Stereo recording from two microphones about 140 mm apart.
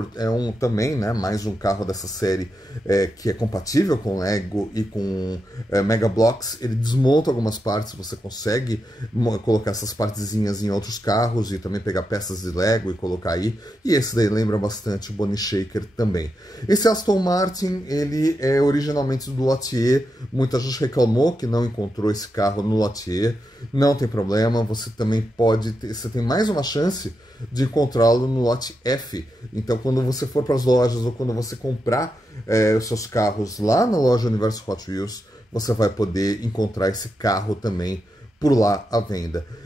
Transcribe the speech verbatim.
É um, também, né, mais um carro dessa série é, que é compatível com Lego e com é, Mega Bloks. Ele desmonta algumas partes, você consegue colocar essas partezinhas em outros carros e também pegar peças de Lego e colocar aí. E esse daí lembra bastante o Bonnie Shaker também. Esse Aston Martin, ele é originalmente do Lotier. Muita gente reclamou que não encontrou esse carro no Lotier. Não tem problema, você também pode ter, você tem mais uma chance de encontrá-lo no lote F. Então, quando você for para as lojas ou quando você comprar é, os seus carros lá na loja Universo Hot Wheels, você vai poder encontrar esse carro também por lá à venda.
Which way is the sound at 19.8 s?
25° left (ahead or behind).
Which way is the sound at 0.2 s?
30° left (ahead or behind).